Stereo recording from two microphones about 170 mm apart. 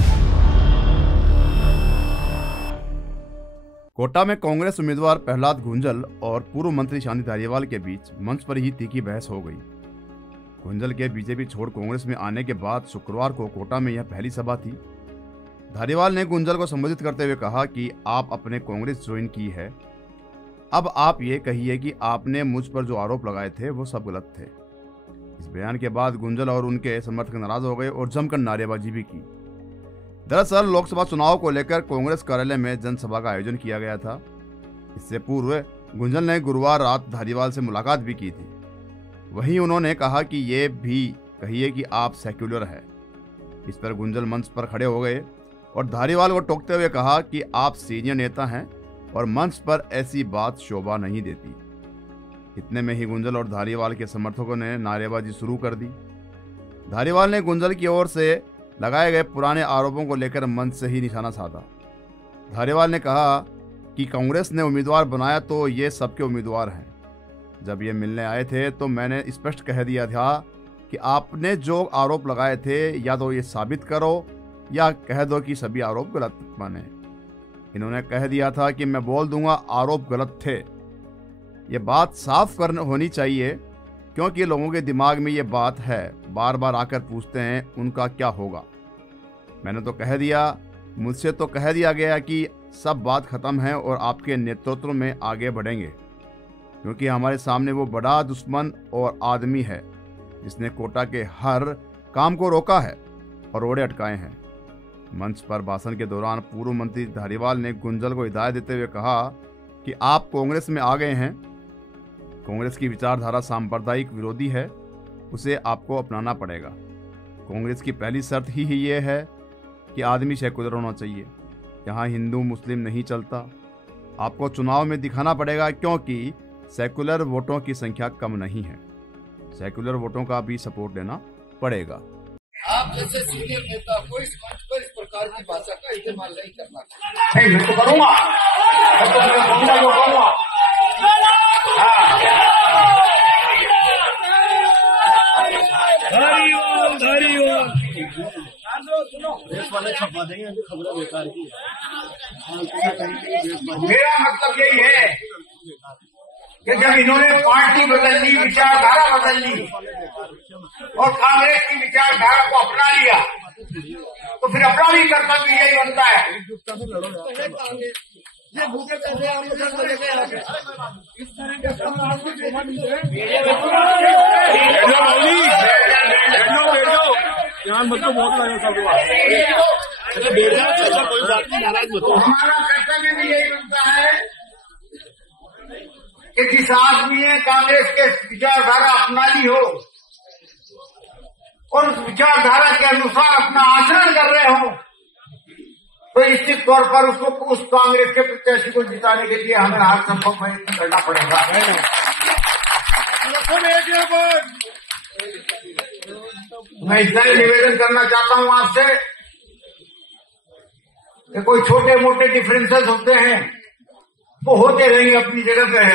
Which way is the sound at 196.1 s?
10° left (ahead or behind).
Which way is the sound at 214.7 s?
20° left (ahead or behind).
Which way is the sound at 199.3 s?
10° left (ahead or behind).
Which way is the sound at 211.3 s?
20° left (ahead or behind).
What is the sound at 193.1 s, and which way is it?
A man's voice, 20° left (ahead or behind).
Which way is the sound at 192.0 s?
10° left (ahead or behind).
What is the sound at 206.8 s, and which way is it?
A man's voice, 15° left (ahead or behind).